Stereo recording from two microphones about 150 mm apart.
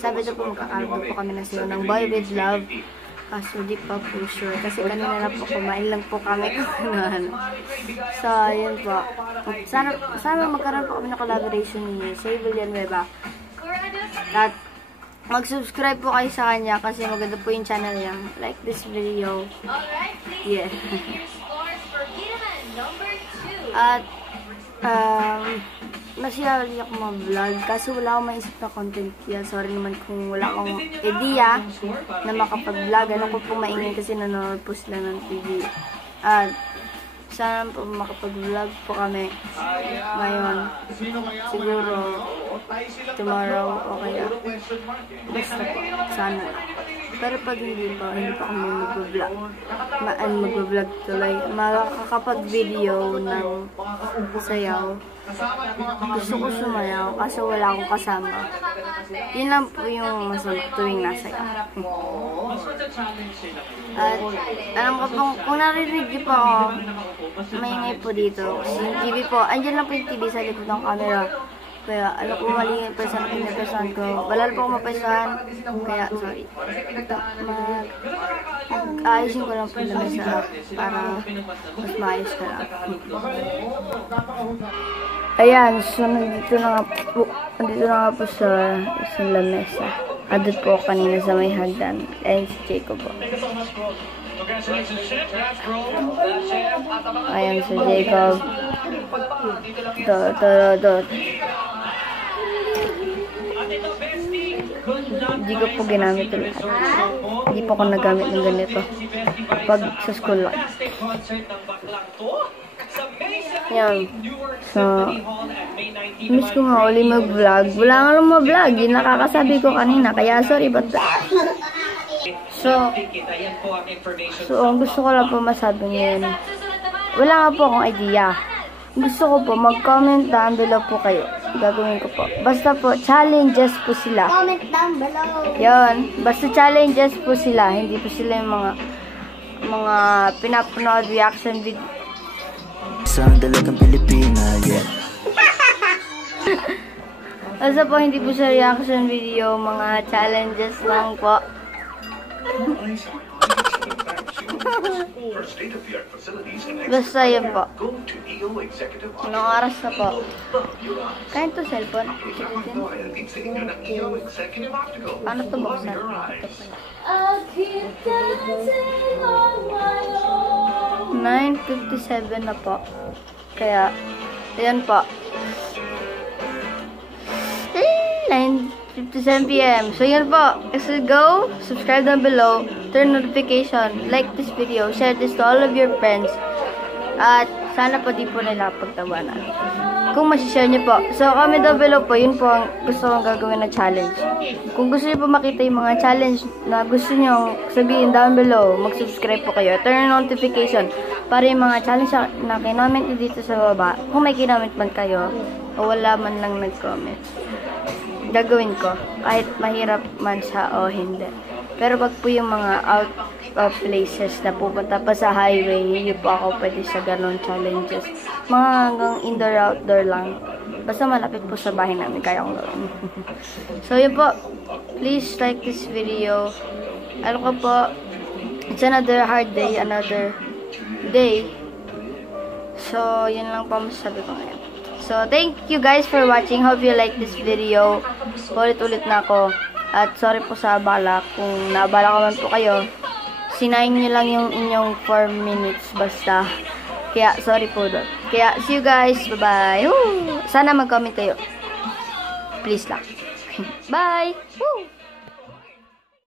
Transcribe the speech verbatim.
Sabi daw po magkakaroon po kami na sila ng Boy With Love. Kaso di pa po sure. Kasi kanina na po kumain lang po kami kung ano. So, yun po. Sana, sana magkaroon po kami ng collaboration ni Shay Villanueva. At mag-subscribe po kayo sa kanya kasi maganda po yung channel niya. Like this video. Yeah. At, um, masaya ulit ako mag-vlog kasi wala akong maisip na content kaya sorry naman kung wala akong idea na makapag-vlog. Ano ko po maingay kasi nanonood po sila ng T V. At sana po makapag-vlog po kami ngayon. Siguro tomorrow o kaya basta po. Sana. Pero pag hindi po, hindi pa kami mag-vlog. Maan mag-vlog tuloy. Makakapag-video ng sayaw. Gusto ko sumayaw kasi wala akong kasama. Yun lang po yung masarap tuwing nasayaw. At alam ko po, kung narinig niyo po ako, maingay po dito. Yung T V po, andyan lang po yung T V sa likod ng camera. Kaya alam ko mali yung person na pinapesahan ko. Wala po akong mapesahan. Kaya sorry. Mag-ayusin ko lang po na mesa para mas maayos ka lang. Ayan, so nandito na nga po, nandito na nga po sa, sa lamesa. Adot po kanina sa may hagdan. Ayan si Jacob po. Ayan si Jacob. Do, do, do. Hindi ko po ginamit ulit. Hindi po ako nagamit ng ganito. Pag sa school lang. Yan. So, miss ko nga ulit mag-vlog. Wala nga lang mag-vlog. Yung nakakasabi ko kanina. Kaya sorry, but So, so ang gusto ko lang po masabi ngayon. Wala nga po akong idea. Gusto ko po, mag-comment down below po kayo. Gagawin ko po. Basta po, challenges po sila. Comment down below. Yun. Basta challenges po sila. Hindi po sila yung mga mga pinapanood reaction video. Isang dalagang Pilipina, yeah. Basta po, hindi po sa reaction video. Mga challenges lang po. Basta yun po. Anong oras na po? Kain to cellphone? Paano to buksan? nine fifty-seven na po. Kaya, ayan po. nine fifty-seven p m So, yun po. Let's go. Subscribe down below. Turn notification. Like this video. Share this to all of your friends. At sana po di po nila pagtawanan. Kung masishare nyo po. So, comment down below po. Yun po ang gusto kong gagawin na challenge. Kung gusto nyo po makita yung mga challenge na gusto nyo sabihin down below, mag-subscribe po kayo. Turn notification. Para yung mga challenge na kinoment nyo dito sa baba. Kung may kinoment man kayo, o wala man lang nag-comment, gagawin ko. Kahit mahirap man siya o hindi. Pero pag po yung mga out of places na pupunta pa sa highway, hindi po ako pwede sa ganun challenges. Mga hanggang indoor, outdoor lang. Basta malapit po sa bahay namin, kaya kong gawin. So yun po. Please like this video. Ano ko po, it's another hard day, another day. So yun lang po masasabi ko ngayon. So, thank you guys for watching. Hope you like this video. Ulit-ulit na ako. At sorry po sa abala. Kung naabala ko man po kayo, sinayin nyo lang yung inyong four minutes basta. Kaya, sorry po doon. Kaya, see you guys. Bye-bye. Sana mag-comment kayo. Please lang. Bye! Woo!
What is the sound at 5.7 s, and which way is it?
A woman's voice, 15° left (ahead or behind).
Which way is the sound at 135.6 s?
10° left (ahead or behind).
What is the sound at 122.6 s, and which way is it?
A woman's voice, 5° left (ahead or behind).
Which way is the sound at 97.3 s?
5° left (ahead or behind).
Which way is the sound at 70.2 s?
10° left (ahead or behind).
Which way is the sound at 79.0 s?
10° left (ahead or behind).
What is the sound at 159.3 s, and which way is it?
Music, centre (ahead or behind).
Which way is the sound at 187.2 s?
5° left (ahead or behind).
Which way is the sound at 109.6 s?
5° left (ahead or behind).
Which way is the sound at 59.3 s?
15° left (ahead or behind).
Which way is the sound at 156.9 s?
5° left (ahead or behind).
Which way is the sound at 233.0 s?
5° left (ahead or behind).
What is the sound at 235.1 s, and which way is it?
A woman's voice, 5° left (ahead or behind).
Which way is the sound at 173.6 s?
15° left (ahead or behind).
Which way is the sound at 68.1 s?
5° left (ahead or behind).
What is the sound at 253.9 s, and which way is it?
Music, centre (ahead or behind).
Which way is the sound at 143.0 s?
Centre (ahead or behind).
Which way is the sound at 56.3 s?
10° left (ahead or behind).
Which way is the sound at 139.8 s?
Centre (ahead or behind).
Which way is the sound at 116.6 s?
5° left (ahead or behind).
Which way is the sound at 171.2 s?
Centre (ahead or behind).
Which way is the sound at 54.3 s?
10° left (ahead or behind).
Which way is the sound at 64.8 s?
10° left (ahead or behind).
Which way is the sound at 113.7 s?
5° left (ahead or behind).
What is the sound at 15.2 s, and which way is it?
A woman's voice, 10° left (ahead or behind).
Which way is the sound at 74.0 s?
10° left (ahead or behind).